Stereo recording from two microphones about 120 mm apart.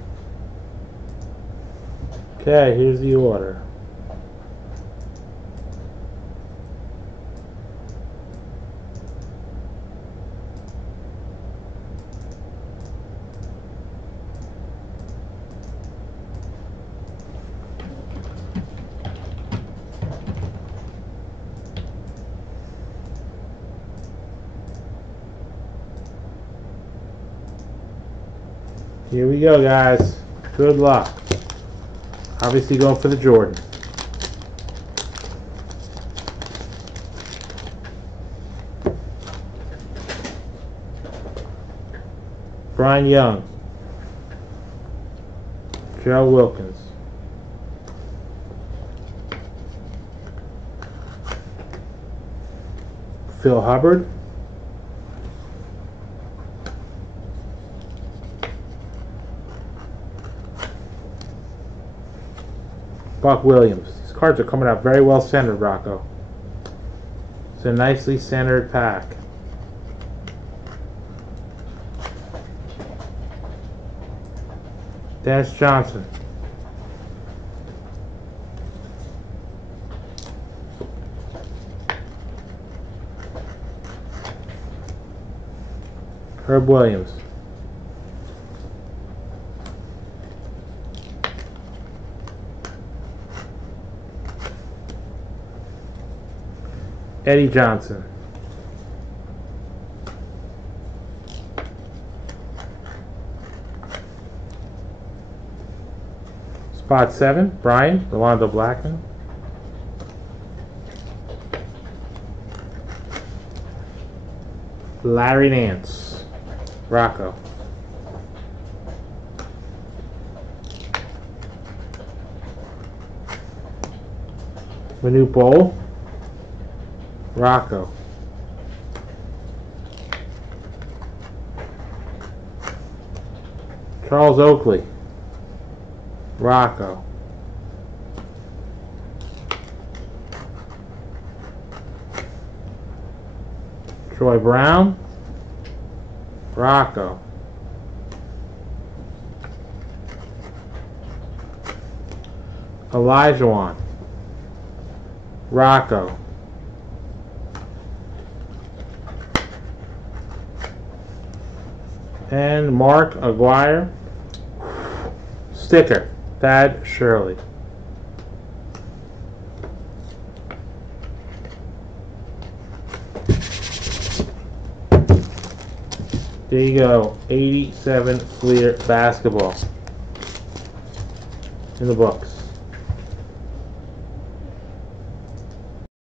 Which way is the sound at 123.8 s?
35° right (ahead or behind).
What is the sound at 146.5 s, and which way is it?
Speech, 20° right (ahead or behind).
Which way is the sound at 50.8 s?
30° right (ahead or behind).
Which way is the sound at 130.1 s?
35° right (ahead or behind).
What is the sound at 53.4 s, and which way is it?
Speech, 25° right (ahead or behind).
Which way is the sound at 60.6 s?
35° right (ahead or behind).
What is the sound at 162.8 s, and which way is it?
Speech, 20° right (ahead or behind).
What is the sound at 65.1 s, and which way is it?
Speech, 25° right (ahead or behind).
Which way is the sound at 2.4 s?
25° right (ahead or behind).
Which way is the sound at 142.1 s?
35° right (ahead or behind).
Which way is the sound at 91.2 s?
35° right (ahead or behind).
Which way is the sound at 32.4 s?
30° right (ahead or behind).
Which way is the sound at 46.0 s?
25° right (ahead or behind).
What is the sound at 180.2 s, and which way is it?
Scissors, 35° right (ahead or behind).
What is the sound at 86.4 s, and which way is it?
Speech, 20° right (ahead or behind).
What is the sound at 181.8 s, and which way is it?
Speech, 25° right (ahead or behind).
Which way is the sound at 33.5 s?
35° right (ahead or behind).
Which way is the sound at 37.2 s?
35° right (ahead or behind).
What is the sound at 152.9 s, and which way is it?
Speech, 25° right (ahead or behind).